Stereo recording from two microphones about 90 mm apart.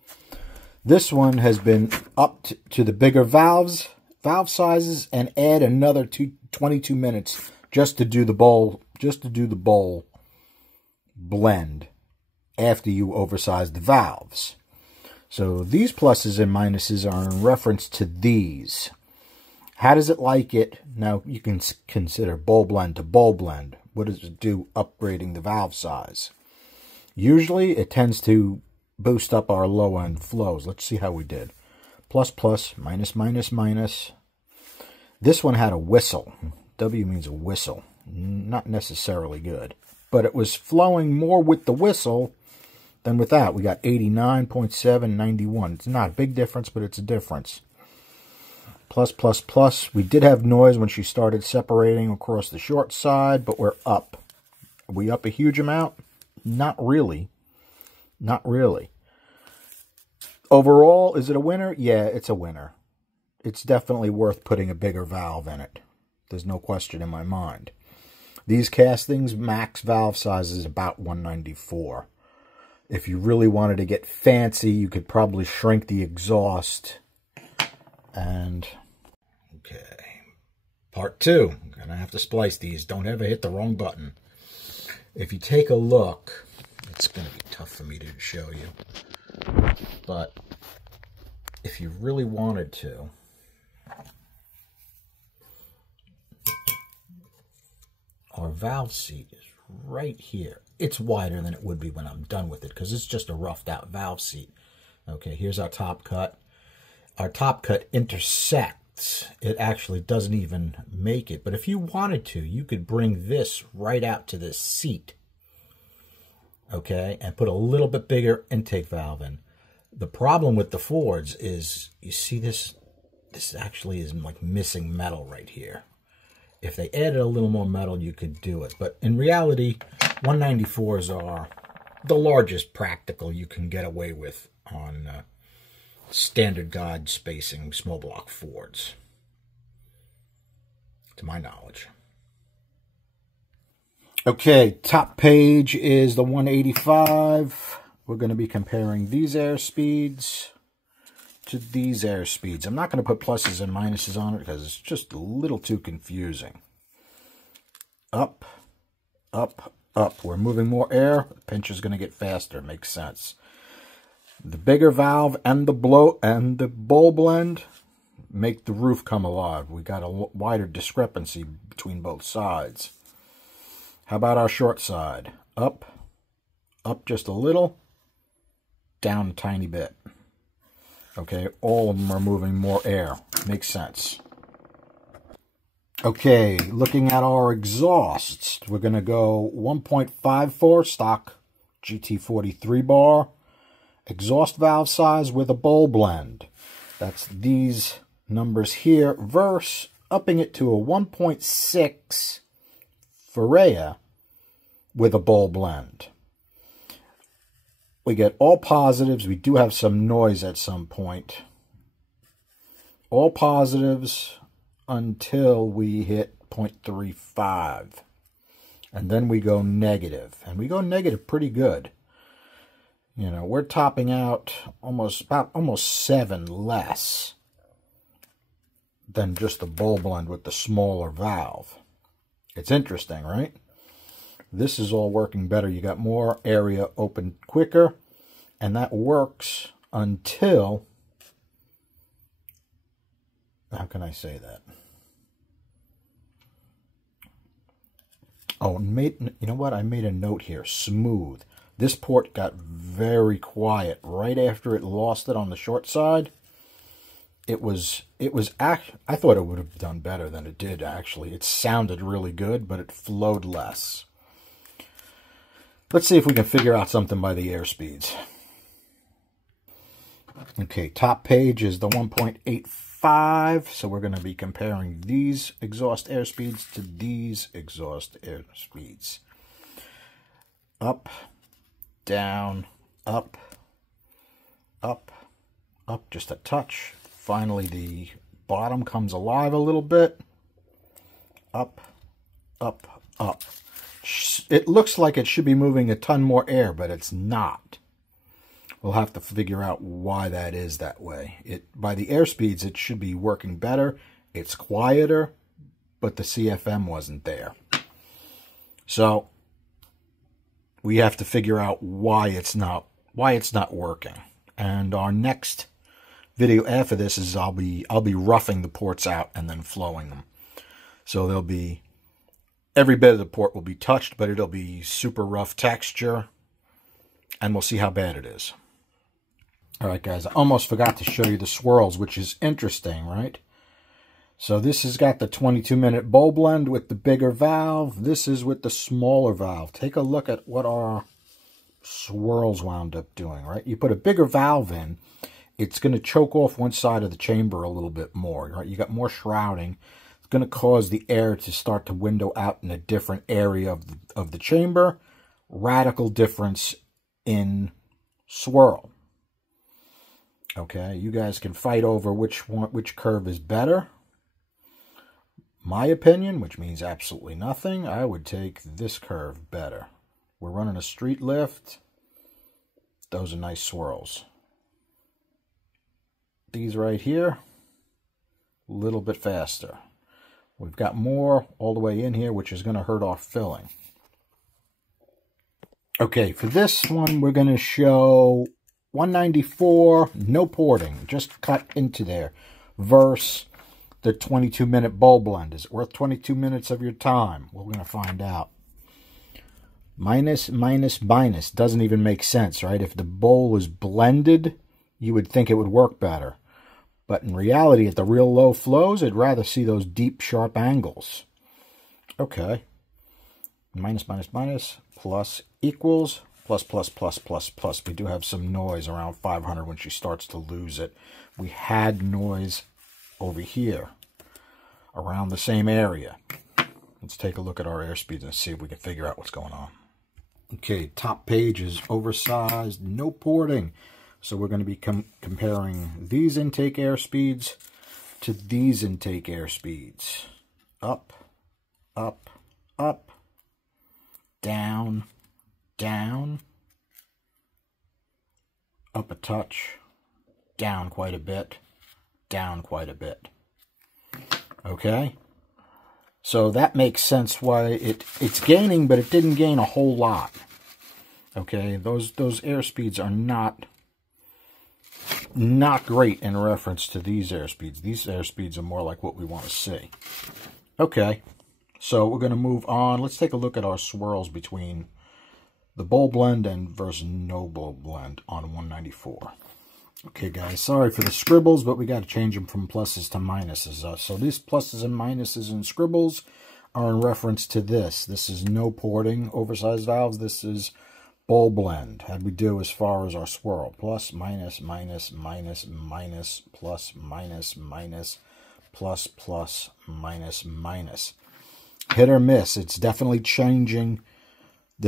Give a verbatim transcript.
This one has been upped to the bigger valves, valve sizes, and add another two, twenty-two minutes just to do the bowl, just to do the bowl blend after you oversize the valves. So these pluses and minuses are in reference to these. How does it like it? Now you can consider bowl blend to bowl blend. What does it do upgrading the valve size? Usually it tends to boost up our low end flows. Let's see how we did. Plus, plus, minus, minus, minus. This one had a whistle. W means a whistle. Not necessarily good. But it was flowing more with the whistle than without. We got eighty-nine point seven, ninety-one. It's not a big difference, but it's a difference. Plus, plus, plus. We did have noise when she started separating across the short side, but we're up. Are we up a huge amount? Not really. Not really. Overall, is it a winner? Yeah, it's a winner. It's definitely worth putting a bigger valve in it. There's no question in my mind. These castings, max valve size is about one ninety-four. If you really wanted to get fancy, you could probably shrink the exhaust. And, okay. Part two. I'm going to have to splice these. Don't ever hit the wrong button. If you take a look, it's going to be tough for me to show you. But if you really wanted to, our valve seat is right here. It's wider than it would be when I'm done with it because it's just a roughed out valve seat. Okay, here's our top cut. Our top cut intersects. It actually doesn't even make it. But if you wanted to, you could bring this right out to this seat. Okay, and put a little bit bigger intake valve in. The problem with the Fords is, you see this, this actually is like missing metal right here. If they added a little more metal, you could do it. But in reality, one ninety-fours are the largest practical you can get away with on uh, standard guide spacing small block Fords, to my knowledge. Okay, top page is the one eighty-five. We're going to be comparing these air speeds to these air speeds. I'm not going to put pluses and minuses on it because it's just a little too confusing. Up, up, up. We're moving more air. The pinch is going to get faster. Makes sense. The bigger valve and the blow and the bowl blend make the roof come alive. We got a wider discrepancy between both sides. How about our short side? Up, up just a little, down a tiny bit. Okay, all of them are moving more air. Makes sense. Okay, looking at our exhausts, we're going to go one point five four stock G T forty-three bar. Exhaust valve size with a bowl blend. That's these numbers here, versus upping it to a one point six Ferrea with a bowl blend. We get all positives. We do have some noise at some point. All positives until we hit zero point three five. And then we go negative. And we go negative pretty good. You know, we're topping out almost about almost seven less than just the bowl blend with the smaller valve. It's interesting, right? This is all working better. You got more area open quicker, and that works until, how can I say that? Oh, made, you know what? I made a note here, smooth. This port got very quiet right after it lost it on the short side. It was, it was, act, I thought it would have done better than it did, actually. It sounded really good, but it flowed less. Let's see if we can figure out something by the air speeds. Okay, top page is the one point eight five, so we're going to be comparing these exhaust airspeeds to these exhaust airspeeds. Up, down, up, up, up, just a touch. Finally, the bottom comes alive a little bit. Up, up, up. It looks like it should be moving a ton more air, but it's not. We'll have to figure out why that is that way. It by the air speeds, it should be working better. It's quieter, but the C F M wasn't there. So we have to figure out why it's not why it's not working. And our next video after this is I'll be I'll be roughing the ports out and then flowing them. So there'll be every bit of the port will be touched, but it'll be super rough texture, and we'll see how bad it is. All right, guys, I almost forgot to show you the swirls, which is interesting, right? So this has got the twenty-two minute bowl blend with the bigger valve. This is with the smaller valve. Take a look at what our swirls wound up doing, right? You put a bigger valve in, it's going to choke off one side of the chamber a little bit more, right? You got more shrouding. It's going to cause the air to start to window out in a different area of the, of the chamber. Radical difference in swirl. Okay, you guys can fight over which one, which curve is better. My opinion, which means absolutely nothing, I would take this curve better. We're running a street lift. Those are nice swirls. These right here, a little bit faster. We've got more all the way in here, which is going to hurt our filling. Okay, for this one, we're going to show one ninety-four, no porting, just cut into there, versus the twenty-two minute bowl blend. Is it worth twenty-two minutes of your time? We're going to find out. Minus, minus, minus doesn't even make sense, right? If the bowl is blended, you would think it would work better. But in reality, at the real low flows, I'd rather see those deep, sharp angles. Okay. Minus, minus, minus, plus equals, plus, plus, plus, plus, plus. We do have some noise around five hundred when she starts to lose it. We had noise over here, around the same area. Let's take a look at our airspeeds and see if we can figure out what's going on. Okay, top page is oversized, no porting. So we're going to be com comparing these intake airspeeds to these intake airspeeds. Up, up, up, down, down, up a touch, down quite a bit, down quite a bit. Okay? So that makes sense why it, it's gaining, but it didn't gain a whole lot. Okay, those those airspeeds are not not great in reference to these airspeeds. These airspeeds are more like what we want to see. Okay, so we're going to move on. Let's take a look at our swirls between the bowl blend and versus no bowl blend on one ninety-four. Okay, guys, sorry for the scribbles, but we got to change them from pluses to minuses. Uh, so these pluses and minuses and scribbles are in reference to this. This is no porting, oversized valves. This is bowl blend. How'd we do as far as our swirl? Plus, minus, minus, minus, minus, plus, minus, minus, plus, plus, minus, minus. Hit or miss. It's definitely changing the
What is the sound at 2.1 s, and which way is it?
Speech, 10° left (ahead or behind).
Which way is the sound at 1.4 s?
5° left (ahead or behind).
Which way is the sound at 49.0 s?
Centre (ahead or behind).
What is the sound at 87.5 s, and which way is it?
Speech, 15° left (ahead or behind).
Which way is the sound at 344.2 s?
5° left (ahead or behind).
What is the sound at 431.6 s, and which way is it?
Speech, 15° left (ahead or behind).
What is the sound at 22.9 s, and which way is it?
Speech, centre (ahead or behind).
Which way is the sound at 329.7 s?
5° left (ahead or behind).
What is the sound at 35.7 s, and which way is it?
Speech, 10° left (ahead or behind).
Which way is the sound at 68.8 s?
Centre (ahead or behind).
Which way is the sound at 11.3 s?
Centre (ahead or behind).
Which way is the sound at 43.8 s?
15° left (ahead or behind).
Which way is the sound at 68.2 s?
5° left (ahead or behind).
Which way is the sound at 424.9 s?
15° left (ahead or behind).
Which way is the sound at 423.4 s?
Centre (ahead or behind).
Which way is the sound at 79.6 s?
25° left (ahead or behind).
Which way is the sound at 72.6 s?
10° left (ahead or behind).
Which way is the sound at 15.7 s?
5° left (ahead or behind).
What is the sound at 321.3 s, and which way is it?
Speech, centre (ahead or behind).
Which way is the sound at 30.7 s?
5° left (ahead or behind).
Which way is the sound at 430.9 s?
5° left (ahead or behind).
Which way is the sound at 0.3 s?
10° left (ahead or behind).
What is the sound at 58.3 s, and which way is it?
Speech, 5° left (ahead or behind).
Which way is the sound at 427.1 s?
5° left (ahead or behind).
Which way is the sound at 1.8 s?
15° right (ahead or behind).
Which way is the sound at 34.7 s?
Centre (ahead or behind).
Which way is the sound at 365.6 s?
10° left (ahead or behind).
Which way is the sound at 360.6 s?
10° left (ahead or behind).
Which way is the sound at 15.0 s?
5° left (ahead or behind).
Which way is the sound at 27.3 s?
15° left (ahead or behind).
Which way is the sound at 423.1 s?
20° left (ahead or behind).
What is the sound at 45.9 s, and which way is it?
Speech, 10° left (ahead or behind).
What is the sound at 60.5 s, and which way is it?
Speech, centre (ahead or behind).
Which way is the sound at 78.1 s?
5° left (ahead or behind).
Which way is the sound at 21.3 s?
15° left (ahead or behind).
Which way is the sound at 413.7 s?
5° left (ahead or behind).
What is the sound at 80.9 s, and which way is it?
Speech, 25° left (ahead or behind).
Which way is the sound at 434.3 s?
20° left (ahead or behind).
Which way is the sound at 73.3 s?
20° left (ahead or behind).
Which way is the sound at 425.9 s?
15° left (ahead or behind).